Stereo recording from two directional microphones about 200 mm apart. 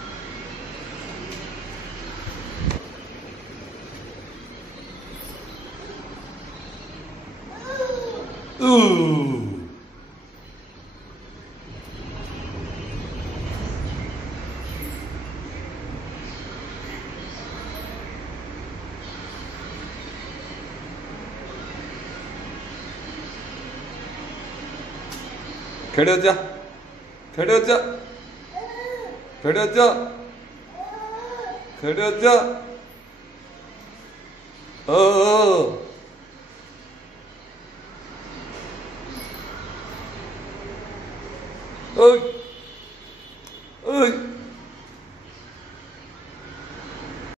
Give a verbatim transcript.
Ooh. खेड़ जा खेड़ जा खेड़ जा खेड़ जा ओ ओय ओय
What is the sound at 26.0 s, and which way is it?
Mantra, 25° left (ahead or behind).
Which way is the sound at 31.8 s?
25° left (ahead or behind).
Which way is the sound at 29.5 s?
20° left (ahead or behind).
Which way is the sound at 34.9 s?
20° left (ahead or behind).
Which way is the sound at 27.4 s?
Centre (ahead or behind).